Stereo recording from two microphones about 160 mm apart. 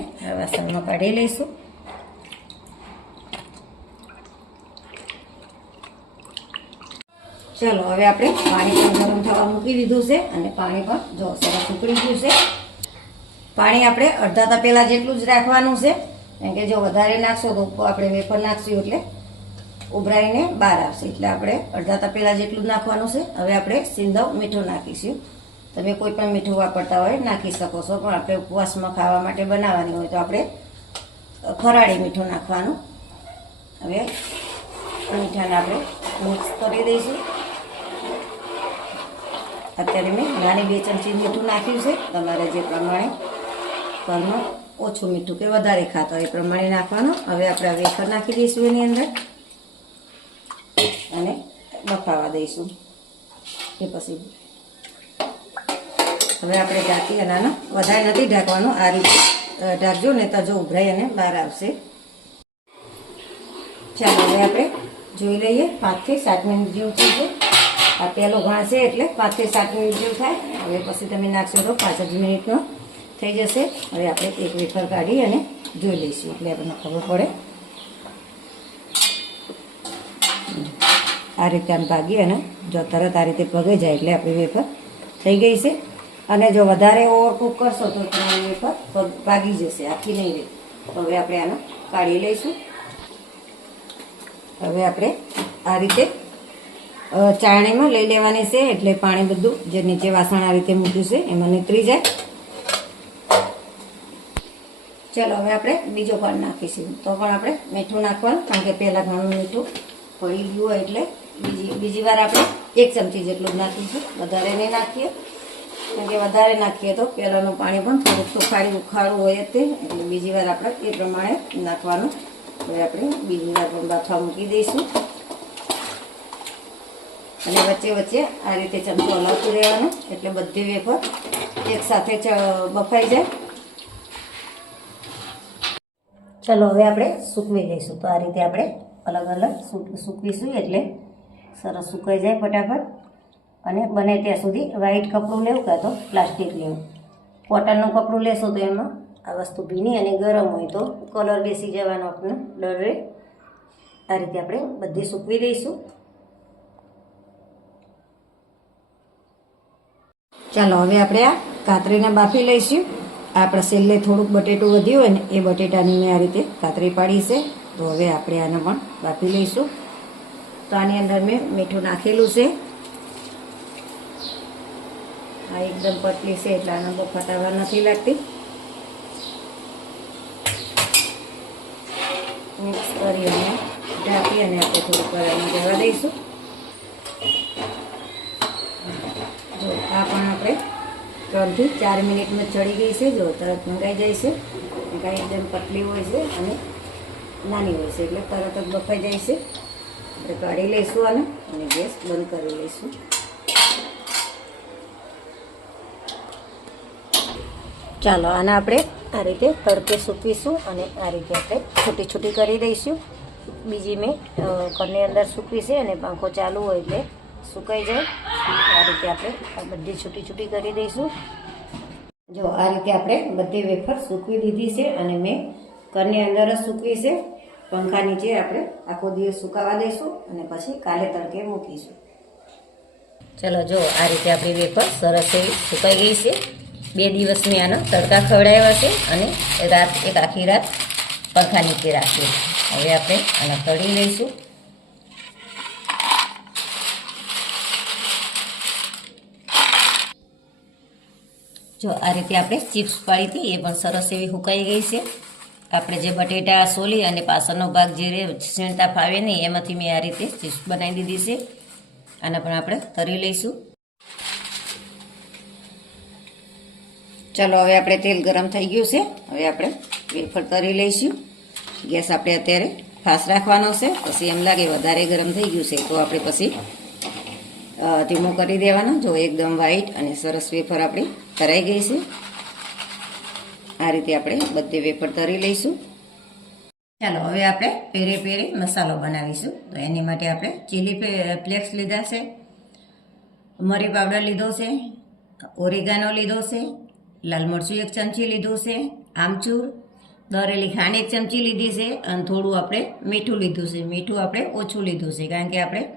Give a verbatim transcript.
વાસણમાં કાઢી લઈશું. ચાલો હવે આપણે પાણી પણ ગરમ થવા મૂકી દીધું છે અને પાણી પણ જો સરસ ઉકળી ગયું છે. પાણી આપણે અડધા તપેલા જેટલું જ રાખવાનું છે, કારણ કે જો વધારે નાખશો તો આપણે વેફર નાખશું એટલે ઉભરાઈને બહાર આવશે, એટલે આપણે અડધા તપેલા જેટલું જ નાખવાનું છે. હવે આપણે સિંધવ મીઠું નાખીશું. તમે કોઈ પણ મીઠું વાપરતા હોય નાખી શકો છો, પણ આપણે ઉપવાસમાં ખાવા માટે બનાવવાની હોય તો આપણે ફરાળી મીઠું નાખવાનું. હવે મીઠાને આપણે મિક્સ કરી દઈશું. અત્યારે મેં નાની બે ચમચી મીઠું નાખ્યું છે. તમારે જે પ્રમાણે ઘરમાં ઓછું મીઠું કે વધારે ખાતા હોય એ પ્રમાણે નાખવાનું. હવે આપણે વેફર નાખી દઈશું એની અંદર અને બફાવા દઈશું. એ પછી હવે આપણે ઢાંકી અને વધારે નથી ઢાંકવાનું, આ રીતે ઢાંકજો ને તો જો ઉભરાઈ અને બહાર આવશે. ચાલો હવે આપણે જોઈ લઈએ. પાંચથી સાત મિનિટ જેવું થઈ છે. આ પહેલો ઘાણ છે એટલે પાંચથી સાત મિનિટ જેવું થાય. હવે પછી તમે નાખશો તો પાંચ જ મિનિટનો થઈ જશે. હવે આપણે એક વેફર કાઢી અને જોઈ લઈશું એટલે આપણને ખબર પડે. આ રીતે આમ ભાગી અને જો તરત આ રીતે ભગાઈ જાય એટલે આપણી વેફર થઈ ગઈ છે. અને જો વધારે ઓવરકુક કરશો તો તમારી વેફર ભાગી જશે, આખી નહીં રહે. તો હવે આપણે આને કાઢી લઈશું. હવે આપણે આ રીતે ચાળણીમાં લઈ લેવાની છે, એટલે પાણી બધું જે નીચે વાસણ આ રીતે મૂક્યું છે એમાં નીકળી જાય. ચાલો હવે આપણે બીજો ભાગ નાખીશું. તો પણ આપણે મીઠું નાખવાનું, કારણ કે પહેલાં ઘણું મીઠું પડી ગયું હોય એટલે બીજી બીજી વાર આપણે એક ચમચી જેટલું જ નાખીશું. વધારે નહીં નાખીએ, કારણ કે વધારે નાખીએ તો પહેલાંનું પાણી પણ થોડુંક સુખાડી ઉખાડું હોય તે, એટલે બીજી વાર આપણે એ પ્રમાણે નાખવાનું. હવે આપણે બીજી વાર પણ બાફવા મૂકી દઈશું અને વચ્ચે વચ્ચે આ રીતે ચમચો હલાવતું રહેવાનું, એટલે બધી વેફર એકસાથે બફાઈ જાય. ચાલો હવે આપણે સૂકવી લઈશું. તો આ રીતે આપણે અલગ અલગ સૂકવીશું એટલે સરસ સુકાઈ જાય ફટાફટ. અને બને ત્યાં સુધી વ્હાઈટ કપડું લેવું કાં તો પ્લાસ્ટિક લેવું. કોટનનું કપડું લેશો તો એમાં આ વસ્તુ ભીની અને ગરમ હોય તો કલર બેસી જવાનો આપણને ડર રહે. આ રીતે આપણે બધી સૂકવી દઈશું. ચાલો હવે આપણે આ કાતરીને બાફી લઈશું. આપણે છેલ્લે થોડુંક બટેટું વધ્યું હોય ને એ બટેટાની મેં આ રીતે કાતરી પાડી છે. તો હવે આપણે આને પણ બાફી લઈશું. તો આની અંદર મેં મીઠું નાખેલું છે. આ એકદમ પતલી છે એટલે આને બહુ ફટાવા નથી લાગતી. મિક્સ કરી અને ઢાંકી અને આપણે થોડીક વાર એને જવા દઈશું. જો આ પણ આપણે ત્રણથી ચાર મિનિટમાં ચડી ગઈ છે. જો તરત મંગાઈ જાય છે. કાંઈ એકદમ પતલી હોય છે અને નાની હોય છે એટલે તરત જ બફાઈ જાય છે. આપણે કાઢી લઈશું આને અને ગેસ બંધ કરી લઈશું. ચાલો આને આપણે આ રીતે તડકે સૂકવીશું અને આ રીતે આપણે છોટી છોટી કરી દઈશું. બીજી મેં ઘરની અંદર સૂકવી છે અને પાંખો ચાલુ હોય એટલે સુકાઈ જાય. આ રીતે આપણે આ બધી છૂટી છૂટી કરી દઈશું. જો આ રીતે આપણે બધી વેફર સૂકવી દીધી છે અને મેં ઘરની અંદર જ સૂકવી છે. પંખા નીચે આપણે આખો દિવસ સુકાવા દઈશું અને પછી કાલે તડકે મૂકીશું. ચાલો જો આ રીતે આપણી વેફર સરસ એવી સુકાઈ ગઈ છે. બે દિવસ મેં આનો તડકા ખવડાવ્યા છે અને રાત એક આખી રાત પંખા નીચે રાખી. હવે આપણે આને તળી લઈશું. જો આ રીતે આપણે ચિપ્સ પાડી હતી એ પણ સરસ એવી સુકાઈ ગઈ છે. આપણે જે બટેટા સોલી અને પાછળનો ભાગ જે છીણતા ફાવે નહીં એમાંથી મેં આ રીતે ચિપ્સ બનાવી દીધી છે. આને પણ આપણે તળી લઈશું. ચાલો હવે આપણે તેલ ગરમ થઈ ગયું છે. હવે આપણે વેફર તળી લઈશું. ગેસ આપણે અત્યારે ફાસ્ટ રાખવાનો છે. પછી એમ લાગે વધારે ગરમ થઈ ગયું છે તો આપણે પછી ધીમો કરી દેવાનો. જો એકદમ વ્હાઈટ અને સરસ વેફર આપણી તળાઈ ગઈ છે. આ રીતે આપણે બધી વેફર તળી લઈશું. ચાલો હવે આપણે પેરે પેરે મસાલો બનાવીશું. તો એની માટે આપણે ચીલી ફ્લેક્સ લીધા છે, મરી પાવડર લીધો છે, ઓરેગાનો લીધો છે, લાલ મરચું એક ચમચી લીધું છે, આમચૂર દરેલી ખાંડ એક ચમચી લીધી છે અને થોડું આપણે મીઠું લીધું છે. મીઠું આપણે ઓછું લીધું છે કારણ કે આપણે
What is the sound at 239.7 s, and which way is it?
Speech, 70° left (ahead or behind).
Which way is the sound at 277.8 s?
55° left (ahead or behind).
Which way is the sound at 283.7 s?
55° left (ahead or behind).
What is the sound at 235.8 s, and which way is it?
Speech, 90° left.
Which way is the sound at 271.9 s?
55° left (ahead or behind).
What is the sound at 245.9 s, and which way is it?
Coin, 15° left (ahead or behind).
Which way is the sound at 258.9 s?
55° left (ahead or behind).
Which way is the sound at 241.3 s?
55° left (ahead or behind).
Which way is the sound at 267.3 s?
65° left (ahead or behind).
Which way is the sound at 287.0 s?
90° left.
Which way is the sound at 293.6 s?
90° left.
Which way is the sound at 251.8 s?
50° left (ahead or behind).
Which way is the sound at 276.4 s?
55° left (ahead or behind).